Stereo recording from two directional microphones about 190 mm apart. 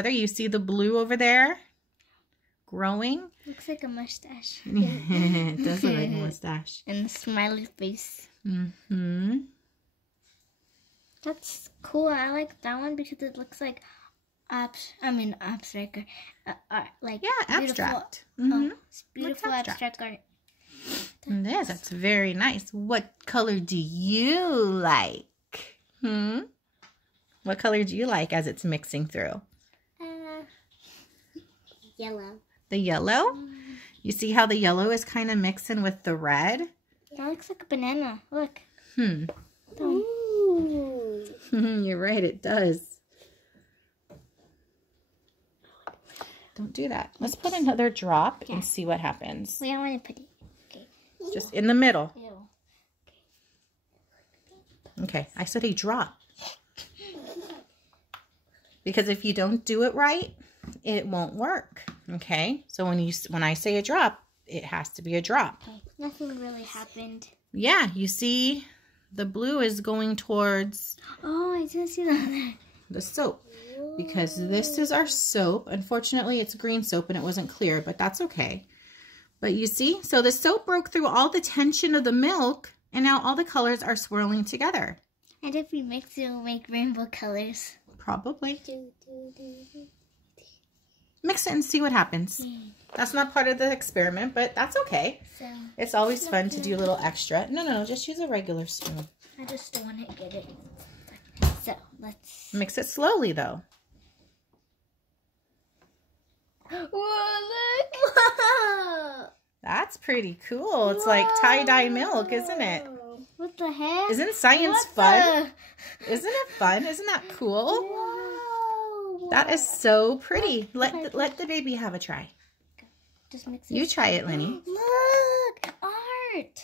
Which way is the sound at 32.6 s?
5° left (ahead or behind).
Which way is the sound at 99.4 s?
65° left (ahead or behind).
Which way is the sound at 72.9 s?
15° left (ahead or behind).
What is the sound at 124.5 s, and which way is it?
Baby cry, 45° left (ahead or behind).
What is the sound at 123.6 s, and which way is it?
A woman's voice, 15° left (ahead or behind).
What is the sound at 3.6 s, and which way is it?
Speech, 50° left (ahead or behind).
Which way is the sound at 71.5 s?
45° left (ahead or behind).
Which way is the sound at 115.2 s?
45° left (ahead or behind).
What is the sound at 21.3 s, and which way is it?
A woman's voice, 5° left (ahead or behind).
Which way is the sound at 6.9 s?
45° left (ahead or behind).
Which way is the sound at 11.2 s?
30° left (ahead or behind).